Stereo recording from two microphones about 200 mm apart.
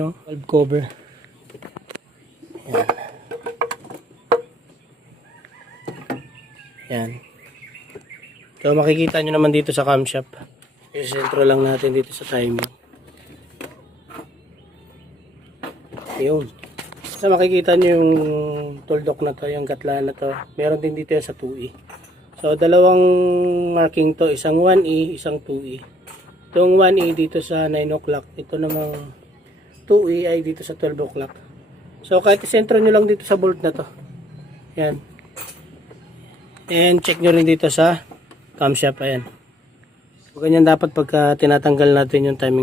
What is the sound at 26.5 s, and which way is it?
Speech, 35° right (ahead or behind).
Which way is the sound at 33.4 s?
20° right (ahead or behind).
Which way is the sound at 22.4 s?
35° right (ahead or behind).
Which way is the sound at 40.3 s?
15° left (ahead or behind).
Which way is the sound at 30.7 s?
40° right (ahead or behind).